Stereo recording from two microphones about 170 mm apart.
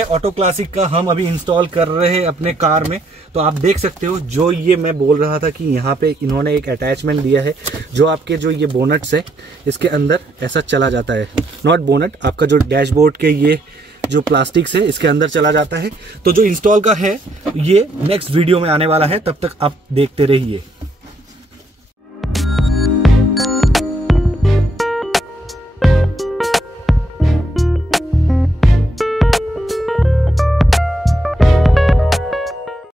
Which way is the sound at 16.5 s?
50° right (ahead or behind).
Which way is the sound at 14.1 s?
90° right.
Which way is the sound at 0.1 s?
40° right (ahead or behind).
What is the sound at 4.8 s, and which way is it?
Speech, 60° right (ahead or behind).